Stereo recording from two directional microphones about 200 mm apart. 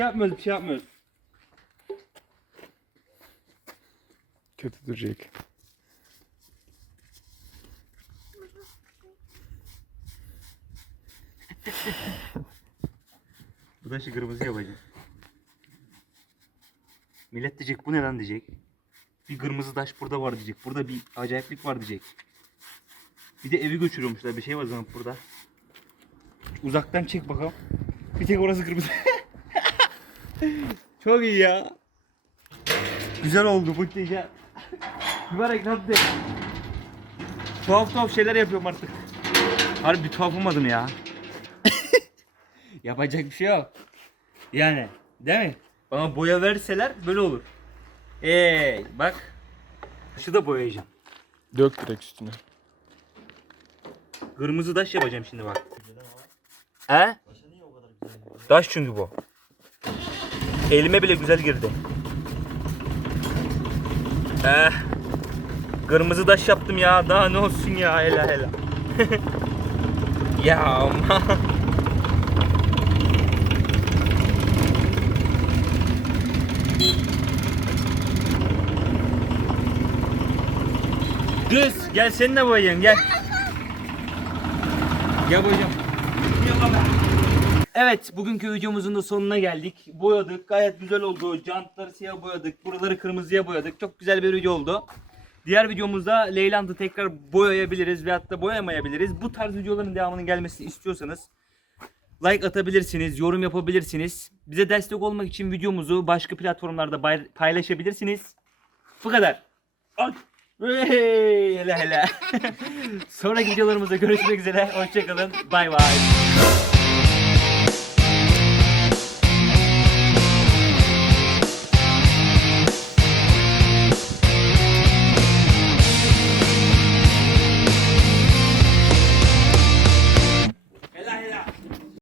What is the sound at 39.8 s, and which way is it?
Speech, 5° left (ahead or behind).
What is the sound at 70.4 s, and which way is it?
Speech, centre (ahead or behind).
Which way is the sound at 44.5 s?
50° left (ahead or behind).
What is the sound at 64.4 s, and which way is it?
Speech, 10° left (ahead or behind).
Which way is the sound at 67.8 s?
10° right (ahead or behind).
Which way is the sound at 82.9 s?
50° left (ahead or behind).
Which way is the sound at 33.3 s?
20° left (ahead or behind).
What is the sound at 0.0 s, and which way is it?
A man's voice, 30° left (ahead or behind).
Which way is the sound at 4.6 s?
5° left (ahead or behind).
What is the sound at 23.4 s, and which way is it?
Speech, 10° left (ahead or behind).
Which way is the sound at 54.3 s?
10° left (ahead or behind).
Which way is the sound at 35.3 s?
10° left (ahead or behind).